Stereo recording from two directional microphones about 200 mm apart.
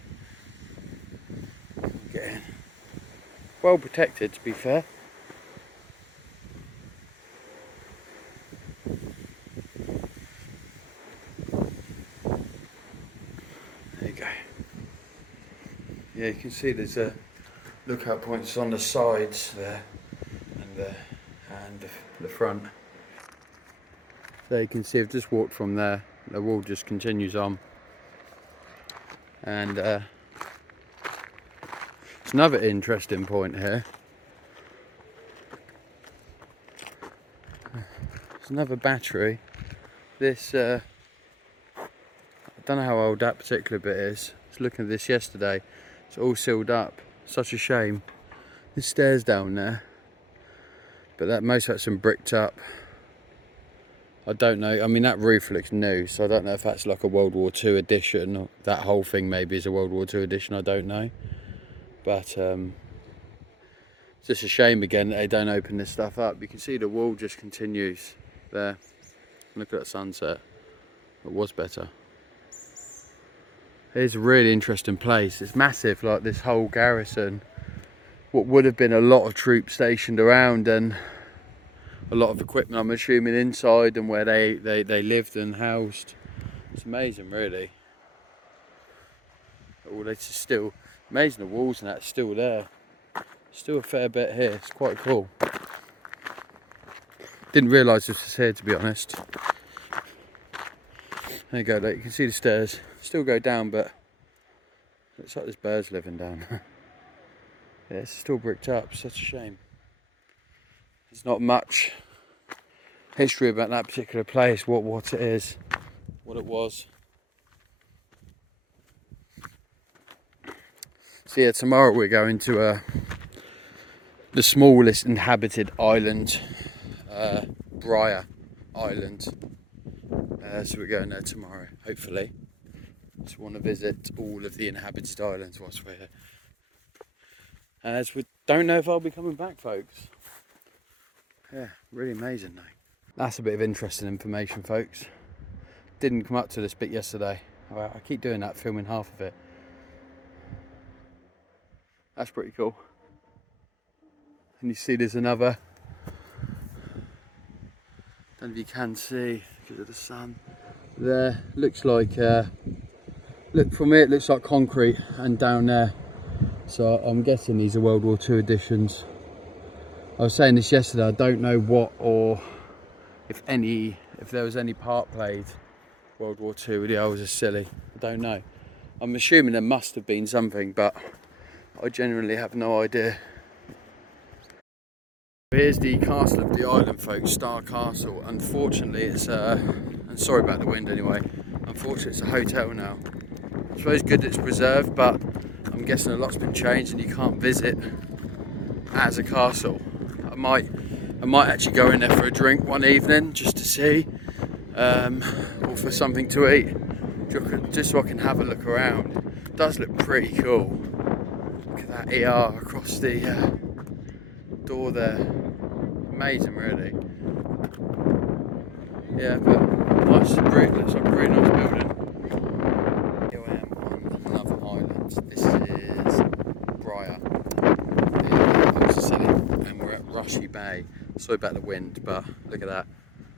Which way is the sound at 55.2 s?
15° right (ahead or behind).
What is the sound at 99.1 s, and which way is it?
Speech, centre (ahead or behind).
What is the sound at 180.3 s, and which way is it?
Speech, 20° right (ahead or behind).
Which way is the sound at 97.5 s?
25° right (ahead or behind).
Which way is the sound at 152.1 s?
15° right (ahead or behind).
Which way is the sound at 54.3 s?
30° right (ahead or behind).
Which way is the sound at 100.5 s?
Centre (ahead or behind).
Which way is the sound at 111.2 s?
10° right (ahead or behind).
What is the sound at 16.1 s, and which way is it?
Speech, centre (ahead or behind).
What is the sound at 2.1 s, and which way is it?
Speech, 15° right (ahead or behind).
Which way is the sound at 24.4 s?
20° right (ahead or behind).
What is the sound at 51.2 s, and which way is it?
Speech, 20° right (ahead or behind).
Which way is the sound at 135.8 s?
35° right (ahead or behind).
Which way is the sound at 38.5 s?
20° right (ahead or behind).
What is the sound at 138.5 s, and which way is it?
Speech, 25° right (ahead or behind).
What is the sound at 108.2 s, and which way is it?
Speech, 10° right (ahead or behind).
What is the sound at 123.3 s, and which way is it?
Speech, 25° right (ahead or behind).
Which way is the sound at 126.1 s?
20° right (ahead or behind).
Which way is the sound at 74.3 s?
20° right (ahead or behind).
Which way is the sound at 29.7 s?
Centre (ahead or behind).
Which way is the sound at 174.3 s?
20° right (ahead or behind).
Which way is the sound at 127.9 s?
15° right (ahead or behind).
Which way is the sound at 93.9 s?
35° right (ahead or behind).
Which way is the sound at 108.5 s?
25° right (ahead or behind).